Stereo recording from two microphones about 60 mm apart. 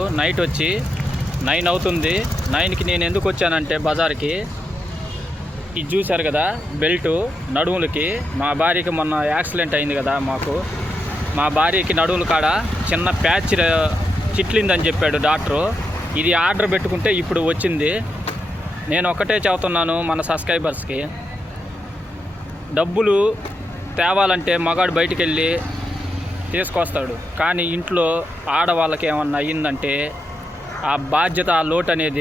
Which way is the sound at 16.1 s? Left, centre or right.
Right.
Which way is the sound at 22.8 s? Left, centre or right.
Centre.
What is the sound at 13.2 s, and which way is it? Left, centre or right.
Speech, centre.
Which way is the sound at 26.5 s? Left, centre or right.
Right.